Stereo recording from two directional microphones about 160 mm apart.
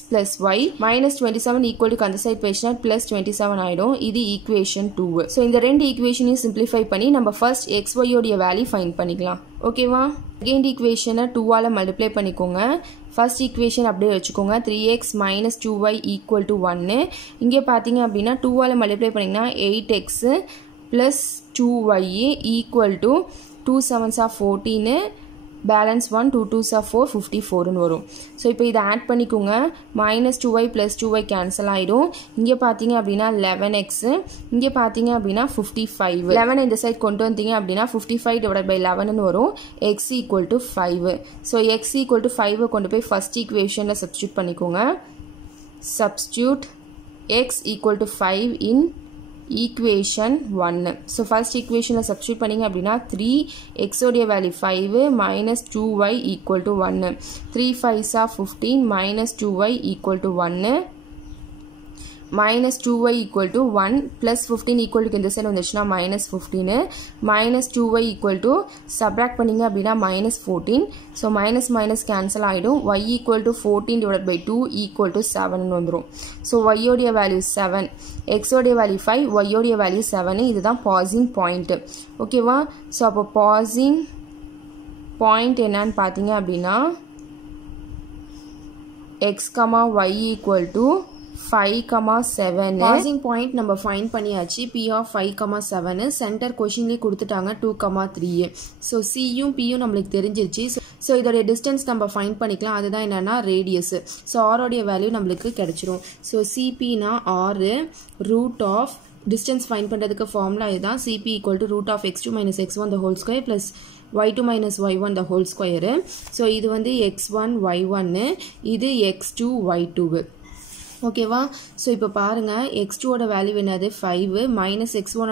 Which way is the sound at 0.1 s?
35° right (ahead or behind).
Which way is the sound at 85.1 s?
30° right (ahead or behind).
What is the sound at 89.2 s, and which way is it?
A woman's voice, 25° right (ahead or behind).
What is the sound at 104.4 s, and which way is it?
A woman's voice, 30° right (ahead or behind).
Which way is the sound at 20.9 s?
40° right (ahead or behind).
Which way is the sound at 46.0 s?
30° right (ahead or behind).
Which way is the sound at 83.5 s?
30° right (ahead or behind).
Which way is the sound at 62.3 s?
25° right (ahead or behind).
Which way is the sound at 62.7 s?
25° right (ahead or behind).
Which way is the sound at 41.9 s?
30° right (ahead or behind).